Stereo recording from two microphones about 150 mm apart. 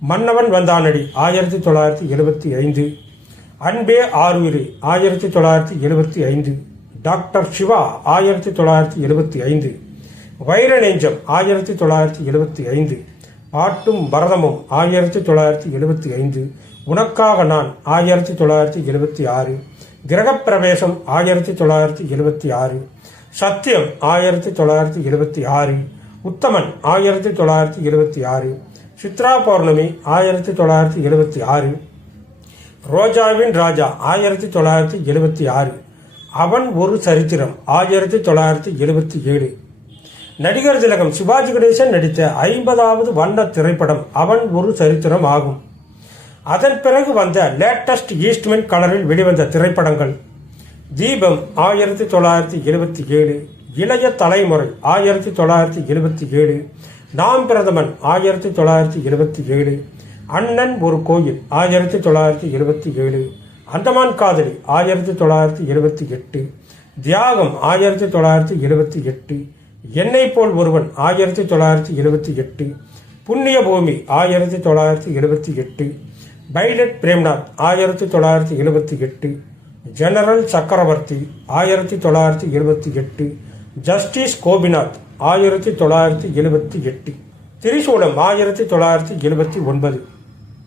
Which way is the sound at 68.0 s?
15° left (ahead or behind).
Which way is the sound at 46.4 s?
15° left (ahead or behind).